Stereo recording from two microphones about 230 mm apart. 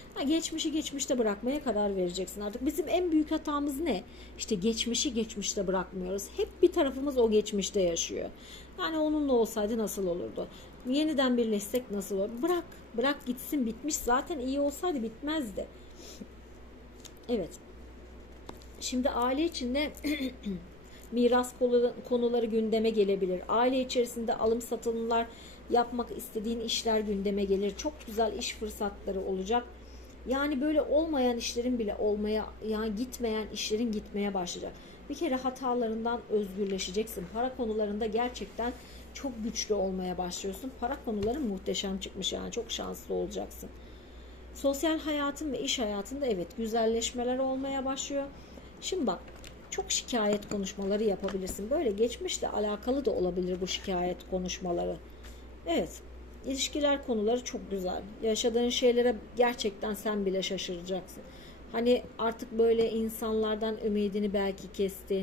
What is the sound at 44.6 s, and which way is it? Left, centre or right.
A woman's voice, left.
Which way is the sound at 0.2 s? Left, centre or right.
Left.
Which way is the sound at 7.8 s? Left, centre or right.
Left.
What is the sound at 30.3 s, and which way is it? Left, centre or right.
A woman's voice, left.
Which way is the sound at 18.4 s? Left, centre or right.
Left.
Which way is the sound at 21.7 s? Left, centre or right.
Left.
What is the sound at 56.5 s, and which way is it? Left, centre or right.
A woman's voice, left.